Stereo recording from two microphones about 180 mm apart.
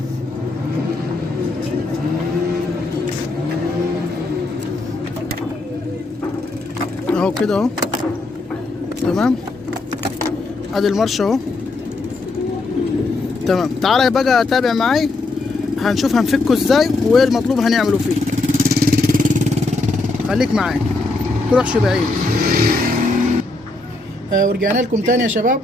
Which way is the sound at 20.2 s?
5° right (ahead or behind).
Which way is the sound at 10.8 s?
Centre (ahead or behind).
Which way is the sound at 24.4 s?
45° right (ahead or behind).